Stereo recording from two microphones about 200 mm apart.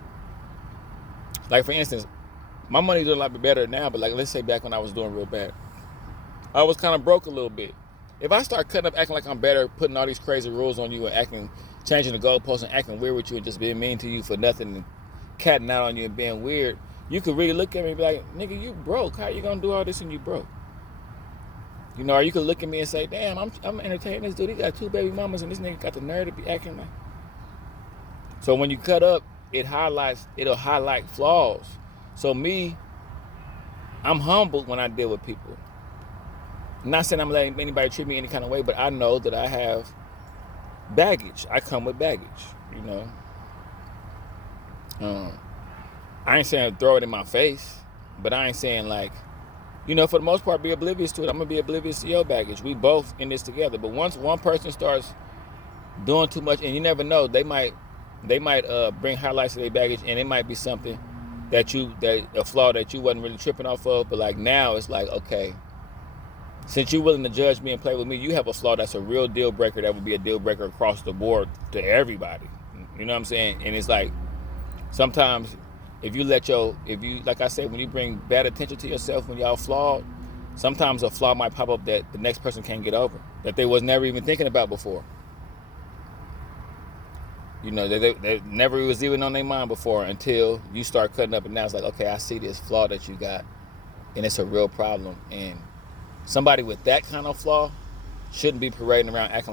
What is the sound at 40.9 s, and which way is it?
Speech, 15° right (ahead or behind).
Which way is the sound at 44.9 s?
15° right (ahead or behind).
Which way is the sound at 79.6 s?
15° right (ahead or behind).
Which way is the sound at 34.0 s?
15° right (ahead or behind).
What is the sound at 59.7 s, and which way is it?
Speech, 15° right (ahead or behind).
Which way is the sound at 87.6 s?
15° right (ahead or behind).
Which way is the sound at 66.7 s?
15° right (ahead or behind).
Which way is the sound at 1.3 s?
15° right (ahead or behind).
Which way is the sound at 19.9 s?
10° right (ahead or behind).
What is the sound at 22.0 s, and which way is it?
Speech, 15° right (ahead or behind).